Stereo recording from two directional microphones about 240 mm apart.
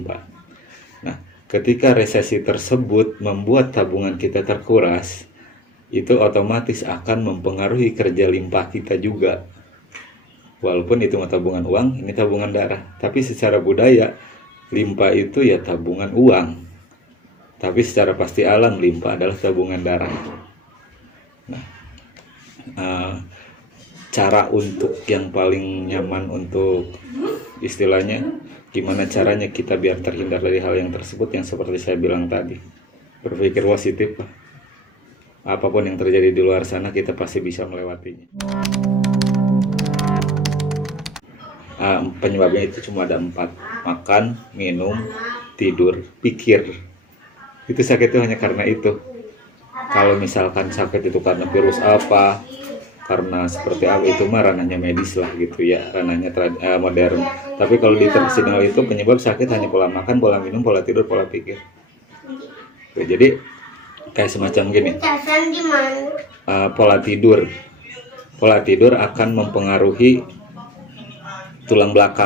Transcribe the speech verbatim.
Nah, ketika resesi tersebut membuat tabungan kita terkuras, itu otomatis akan mempengaruhi kerja limpa kita juga. Walaupun itu tabungan uang, ini tabungan darah. Tapi secara budaya, limpa itu ya tabungan uang. Tapi secara pasti alam, limpa adalah tabungan darah. Nah, uh, cara untuk yang paling nyaman untuk istilahnya, gimana caranya kita biar terhindar dari hal yang tersebut, yang seperti saya bilang tadi. Berpikir positif. Apapun yang terjadi di luar sana, kita pasti bisa melewatinya. Uh, penyebabnya itu cuma ada empat: makan, minum, tidur, pikir. Itu sakit itu hanya karena itu. Kalau misalkan sakit itu karena virus apa, karena seperti apa, itu mah ranahnya medis lah gitu ya, ranahnya uh, modern. Tapi kalau di tradisional itu penyebab sakit hanya pola makan, pola minum, pola tidur, pola pikir. Oke, jadi kayak semacam gini, uh, pola tidur, pola tidur akan mempengaruhi tulang belakang.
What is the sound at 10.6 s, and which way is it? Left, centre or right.
Speech, left.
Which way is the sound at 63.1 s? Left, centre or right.
Left.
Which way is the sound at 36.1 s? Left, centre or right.
Left.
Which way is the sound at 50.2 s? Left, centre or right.
Left.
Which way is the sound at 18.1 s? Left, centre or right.
Left.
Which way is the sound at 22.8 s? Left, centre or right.
Left.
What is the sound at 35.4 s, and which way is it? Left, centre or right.
Speech, left.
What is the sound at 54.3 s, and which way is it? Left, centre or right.
Speech, left.